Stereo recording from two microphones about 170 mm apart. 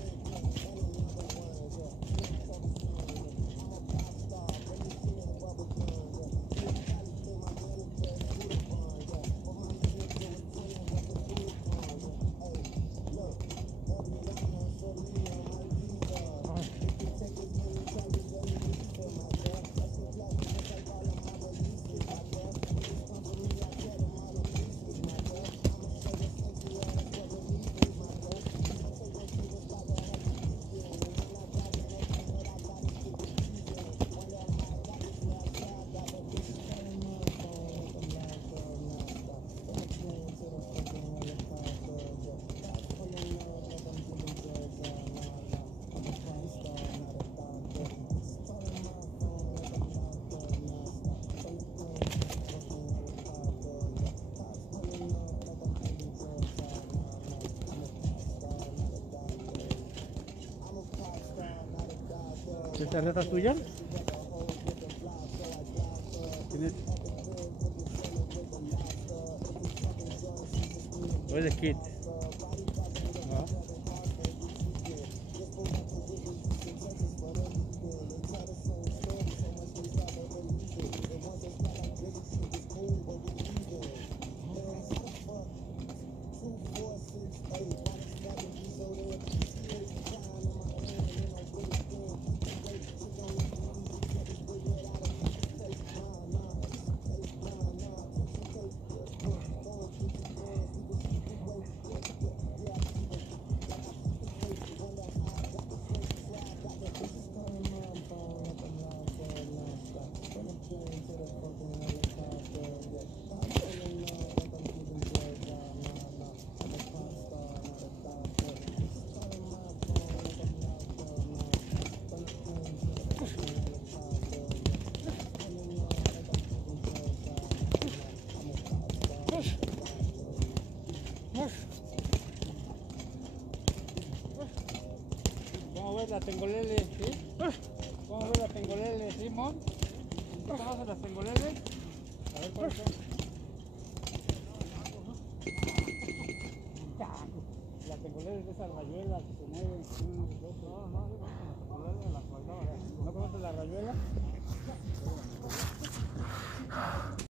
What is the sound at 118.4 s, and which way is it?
Typing, 35° left (ahead or behind).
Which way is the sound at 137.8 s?
35° left (ahead or behind).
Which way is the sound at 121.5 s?
35° left (ahead or behind).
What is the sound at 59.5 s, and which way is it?
Music, 35° left (ahead or behind).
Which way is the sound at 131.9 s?
35° left (ahead or behind).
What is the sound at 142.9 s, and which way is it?
Speech, 35° left (ahead or behind).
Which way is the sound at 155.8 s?
10° left (ahead or behind).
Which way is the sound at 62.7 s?
40° left (ahead or behind).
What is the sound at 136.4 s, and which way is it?
Speech, 40° left (ahead or behind).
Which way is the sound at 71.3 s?
55° left (ahead or behind).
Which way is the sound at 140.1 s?
10° left (ahead or behind).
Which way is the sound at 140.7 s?
35° left (ahead or behind).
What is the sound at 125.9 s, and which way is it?
Music, 35° left (ahead or behind).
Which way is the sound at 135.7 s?
40° left (ahead or behind).